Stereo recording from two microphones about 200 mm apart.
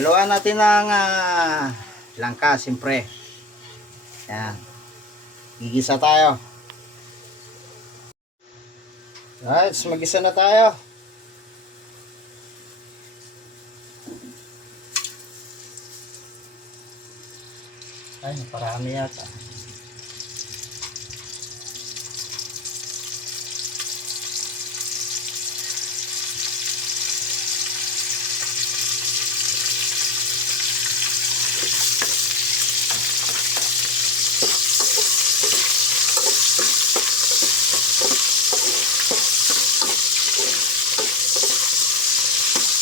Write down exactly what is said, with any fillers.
Haluan natin ng uh, langka, siyempre. Yan. Gigisa tayo. Right, magisa na tayo. Ay, parami yata.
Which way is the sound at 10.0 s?
30° left (ahead or behind).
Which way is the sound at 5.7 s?
5° left (ahead or behind).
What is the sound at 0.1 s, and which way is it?
Speech, 5° left (ahead or behind).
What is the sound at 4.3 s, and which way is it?
Speech, 5° left (ahead or behind).